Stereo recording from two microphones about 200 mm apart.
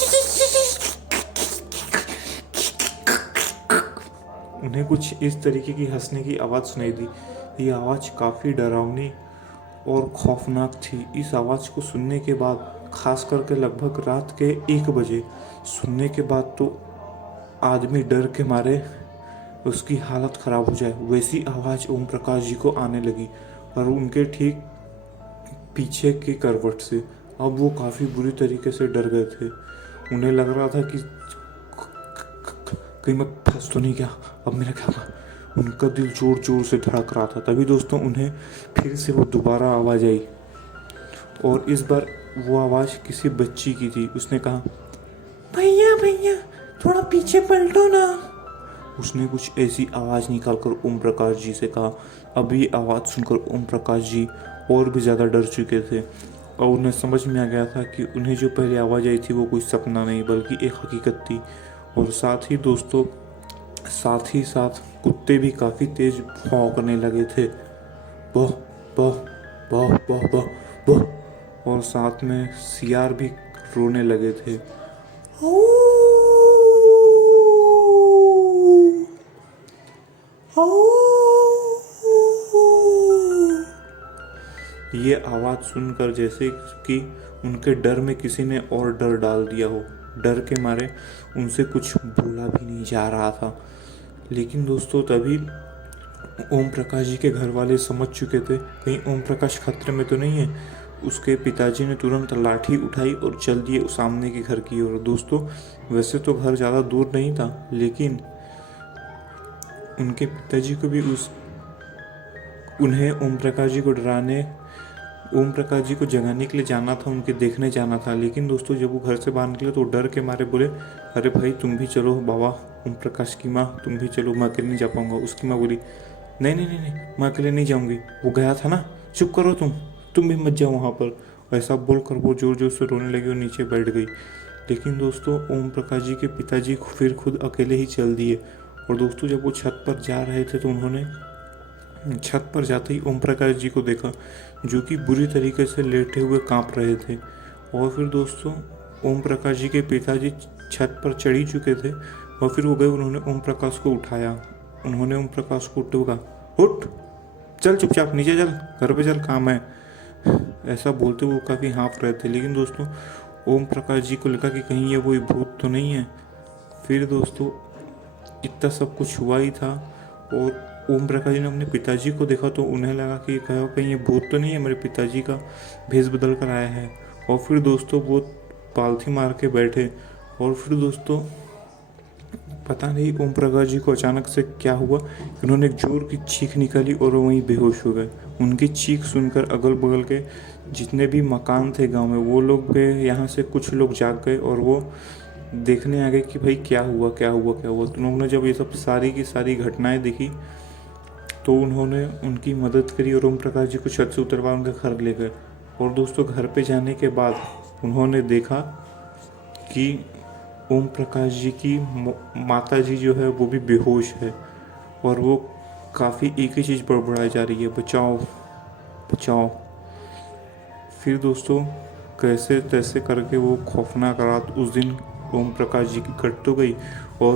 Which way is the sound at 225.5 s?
55° right (ahead or behind).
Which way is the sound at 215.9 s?
50° right (ahead or behind).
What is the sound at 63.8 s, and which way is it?
Speech, 55° right (ahead or behind).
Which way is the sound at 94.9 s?
55° right (ahead or behind).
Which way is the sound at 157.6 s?
55° right (ahead or behind).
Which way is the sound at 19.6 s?
60° right (ahead or behind).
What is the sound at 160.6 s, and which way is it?
A man's voice, 55° right (ahead or behind).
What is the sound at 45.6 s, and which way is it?
Speech, 60° right (ahead or behind).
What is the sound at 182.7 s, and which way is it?
A man's voice, 60° right (ahead or behind).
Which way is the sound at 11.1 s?
60° right (ahead or behind).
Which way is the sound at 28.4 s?
60° right (ahead or behind).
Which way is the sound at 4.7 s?
60° right (ahead or behind).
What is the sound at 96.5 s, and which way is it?
Speech, 55° right (ahead or behind).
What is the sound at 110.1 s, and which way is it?
Speech, 50° right (ahead or behind).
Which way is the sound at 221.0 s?
50° right (ahead or behind).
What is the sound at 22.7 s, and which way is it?
Speech, 65° right (ahead or behind).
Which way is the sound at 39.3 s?
60° right (ahead or behind).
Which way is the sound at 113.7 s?
55° right (ahead or behind).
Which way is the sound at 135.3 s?
45° right (ahead or behind).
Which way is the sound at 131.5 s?
50° right (ahead or behind).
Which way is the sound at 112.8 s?
50° right (ahead or behind).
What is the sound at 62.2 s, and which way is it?
Speech, 60° right (ahead or behind).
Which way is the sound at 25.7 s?
60° right (ahead or behind).